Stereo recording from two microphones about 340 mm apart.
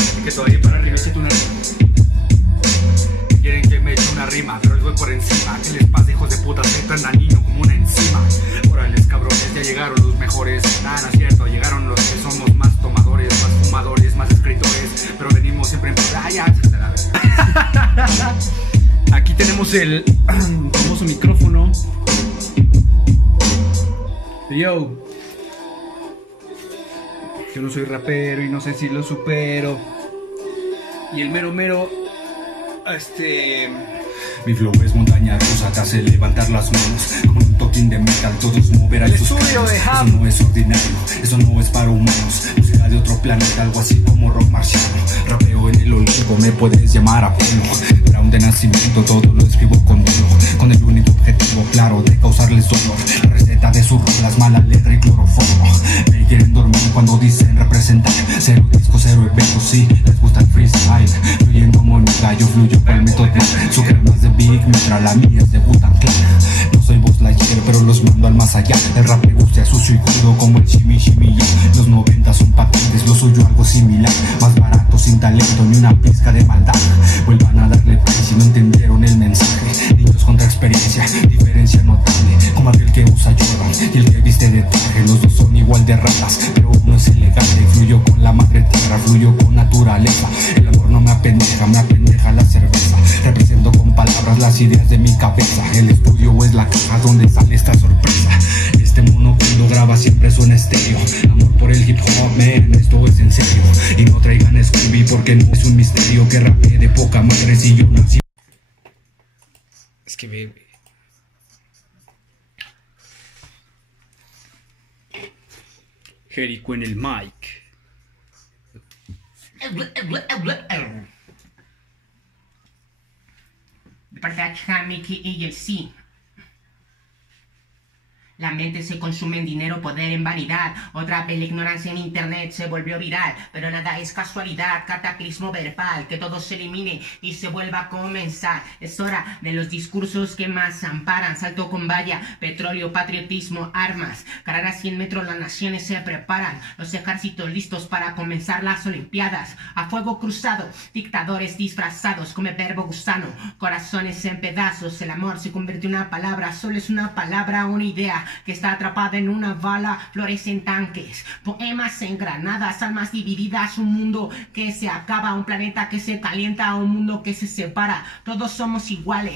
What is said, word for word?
Es que todavía para que me siento una rima. Quieren que me eche una rima, pero les voy por encima. ¿Qué les pasa, hijos de puta? Se tan dañino como una enzima. Órales, cabrones, ya llegaron los mejores. Nada, no es cierto, llegaron los que somos más tomadores, más fumadores, más escritores. Pero venimos siempre en... ¡Ay, ya! Aquí tenemos el famoso micrófono. Yo. Yo no soy rapero y no sé si lo supero. Y el mero mero... Este... Mi flow es montaña rusa, te hace levantar las manos. Con un toquín de metal todos moverán sus caras. Eso no es ordinario, eso no es para humanos. Música de otro planeta, algo así como rock marciano. Rapeo en el Olimpo, me puedes llamar Apolo. Brown de nacimiento, todo lo escribo con dolor. Con el único objetivo claro de causarles dolor. La receta de sus rolas, mala letra y cloroformo. Me quieren dormir cuando dicen representar. Cero discos, cero eventos, sí, les gusta el freestyle. Fluyen como nunca, yo fluyo por el método. Su crema es de Big Metal, la mía es de Wu-Tang Clan. No soy Buzz Lightyear, pero los mando al más allá. El rap me gusta sucio y crudo como el shimmy shimmy ya. Los noventa son patentes, lo suyo algo similar. Más barato, sin talento, ni una pizca de maldad. Vuelvan a darle play si no entendieron el mensaje. Niños contra experiencia, diferencia notable. Como aquel que usa Jordan y el que viste de traje. Los dos son igual de ratas, pero uno es elegante. Fluyo con la madre tierra, fluyo con naturaleza. El amor no me apendeja, me apendeja la cerveza. Represento con palabras las ideas de mi cabeza. El estudio es la caja donde sale esta sorpresa. Este mono cuando graba siempre suena estéreo. Amor por el hip hop, man, esto es en serio. Y no traigan Scooby porque no es un misterio. Que rapee de poca madre si yo nací. Es que ve, Jerico en el mic. Para Mickey y el sí. La mente se consume en dinero, poder, en vanidad. Otra vez la ignorancia en internet se volvió viral. Pero nada es casualidad, cataclismo verbal. Que todo se elimine y se vuelva a comenzar. Es hora de los discursos que más amparan. Salto con valla, petróleo, patriotismo, armas. Carrera a cien metros, las naciones se preparan. Los ejércitos listos para comenzar las olimpiadas. A fuego cruzado, dictadores disfrazados. Come verbo gusano, corazones en pedazos. El amor se convierte en una palabra. Solo es una palabra, una idea que está atrapada en una bala, flores en tanques, poemas en granadas, almas divididas, un mundo que se acaba, un planeta que se calienta, un mundo que se separa, todos somos iguales.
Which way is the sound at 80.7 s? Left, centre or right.
Left.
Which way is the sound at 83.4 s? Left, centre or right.
Left.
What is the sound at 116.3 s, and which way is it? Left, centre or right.
A man's voice, right.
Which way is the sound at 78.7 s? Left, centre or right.
Centre.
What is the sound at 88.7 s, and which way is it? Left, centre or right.
Speech, centre.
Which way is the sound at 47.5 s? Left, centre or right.
Left.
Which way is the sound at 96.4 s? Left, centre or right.
Centre.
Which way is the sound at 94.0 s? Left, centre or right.
Centre.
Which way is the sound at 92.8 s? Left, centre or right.
Left.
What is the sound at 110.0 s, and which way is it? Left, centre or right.
Speech, left.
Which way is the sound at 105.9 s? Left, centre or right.
Left.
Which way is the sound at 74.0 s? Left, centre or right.
Centre.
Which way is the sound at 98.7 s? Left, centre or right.
Left.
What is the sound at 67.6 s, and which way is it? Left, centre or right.
Music, centre.